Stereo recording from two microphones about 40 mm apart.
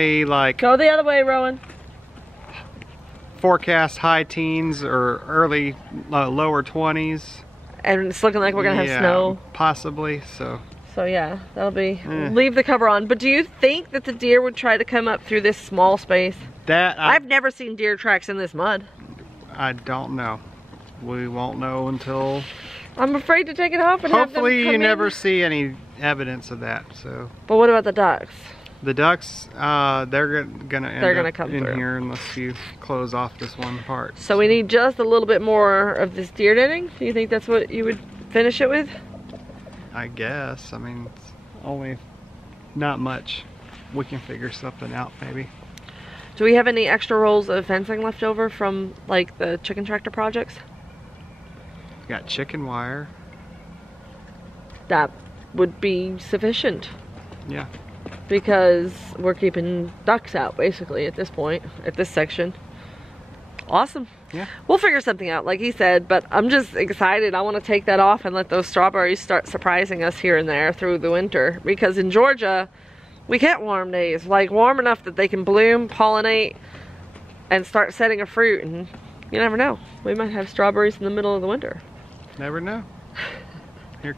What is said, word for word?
A like go the other way, Rowan. Forecast high teens or early uh, lower twenties. And it's looking like we're gonna yeah, have snow. Possibly, so. So yeah, that'll be, eh. leave the cover on. But do you think that the deer would try to come up through this small space? That I, I've never seen deer tracks in this mud. I don't know. We won't know until... I'm afraid to take it off and hopefully have them come you never in. see any evidence of that, so. But what about the ducks? The ducks, uh, they're gonna end they're gonna up come in through. here unless you close off this one part. So, so we need just a little bit more of this deer netting. Do you think that's what you would finish it with? I guess. I mean, it's only not much. We can figure something out maybe. Do we have any extra rolls of fencing left over from like the chicken tractor projects? Got chicken wire. That would be sufficient. Yeah. Because we're keeping ducks out basically at this point, at this section. Awesome. Yeah. We'll figure something out like he said, but I'm just excited. I want to take that off and let those strawberries start surprising us here and there through the winter. Because in Georgia, we get warm days, like warm enough that they can bloom, pollinate, and start setting a fruit. And you never know. We might have strawberries in the middle of the winter. Never know. Here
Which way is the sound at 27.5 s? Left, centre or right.
Centre.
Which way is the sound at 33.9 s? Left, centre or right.
Centre.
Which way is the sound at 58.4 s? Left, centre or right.
Centre.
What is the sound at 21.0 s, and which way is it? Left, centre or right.
Speech, centre.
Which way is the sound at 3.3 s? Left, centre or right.
Centre.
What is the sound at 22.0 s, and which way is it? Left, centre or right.
Speech, centre.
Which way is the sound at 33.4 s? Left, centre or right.
Centre.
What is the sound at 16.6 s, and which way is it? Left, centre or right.
Speech, centre.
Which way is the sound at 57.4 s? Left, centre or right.
Centre.